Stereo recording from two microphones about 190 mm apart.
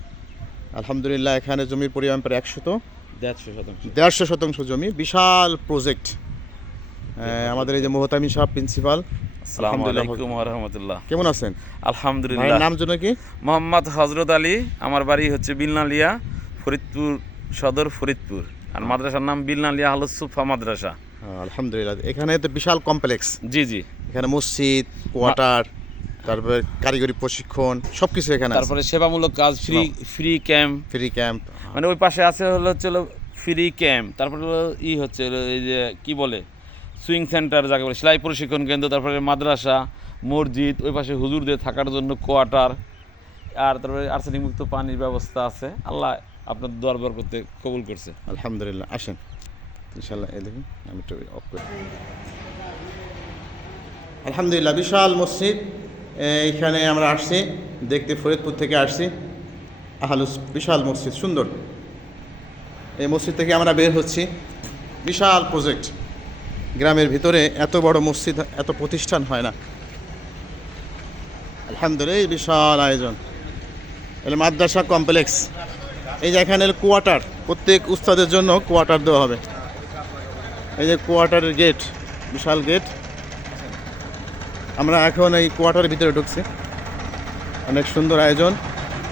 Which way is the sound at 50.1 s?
5° left (ahead or behind).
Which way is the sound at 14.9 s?
10° left (ahead or behind).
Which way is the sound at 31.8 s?
10° right (ahead or behind).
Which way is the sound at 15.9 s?
10° left (ahead or behind).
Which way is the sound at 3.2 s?
40° left (ahead or behind).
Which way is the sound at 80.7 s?
10° left (ahead or behind).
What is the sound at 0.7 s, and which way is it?
A man's voice, 5° left (ahead or behind).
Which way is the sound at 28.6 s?
20° left (ahead or behind).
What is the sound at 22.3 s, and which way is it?
Speech, 5° left (ahead or behind).